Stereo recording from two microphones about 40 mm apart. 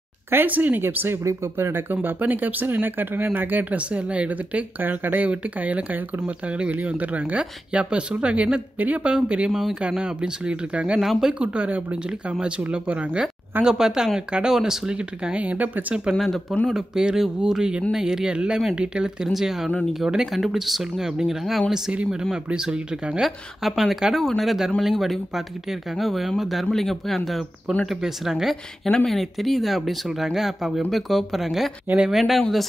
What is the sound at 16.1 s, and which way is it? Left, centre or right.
Speech, right.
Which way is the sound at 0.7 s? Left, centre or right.
Right.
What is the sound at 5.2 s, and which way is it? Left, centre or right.
Speech, right.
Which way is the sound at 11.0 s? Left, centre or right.
Centre.